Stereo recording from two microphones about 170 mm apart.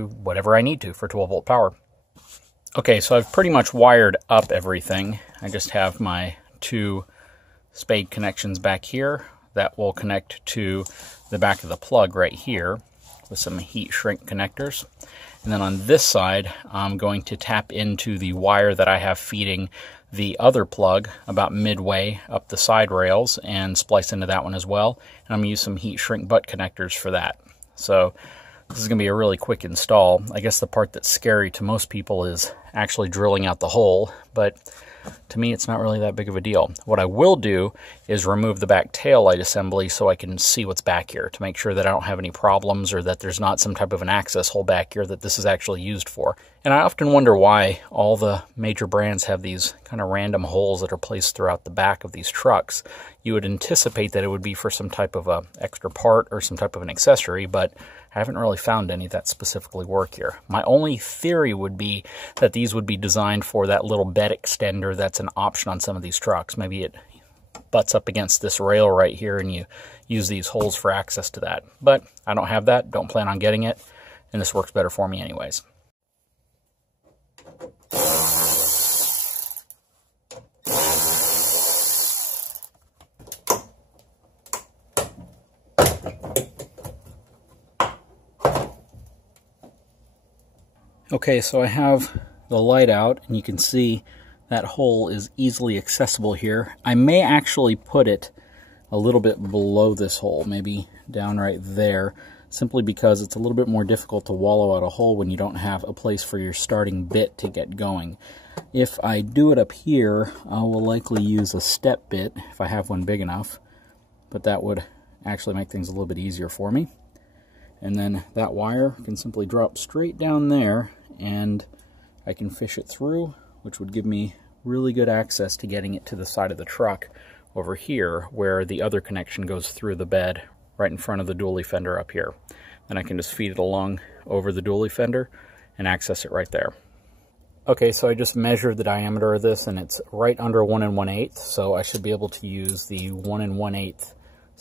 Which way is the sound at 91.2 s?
5° left (ahead or behind).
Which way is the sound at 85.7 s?
20° right (ahead or behind).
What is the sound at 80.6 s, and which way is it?
Chainsaw, 20° right (ahead or behind).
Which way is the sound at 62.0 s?
10° right (ahead or behind).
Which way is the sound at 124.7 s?
20° left (ahead or behind).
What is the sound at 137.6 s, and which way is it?
Speech, 15° right (ahead or behind).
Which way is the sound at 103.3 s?
25° left (ahead or behind).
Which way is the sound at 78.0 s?
15° right (ahead or behind).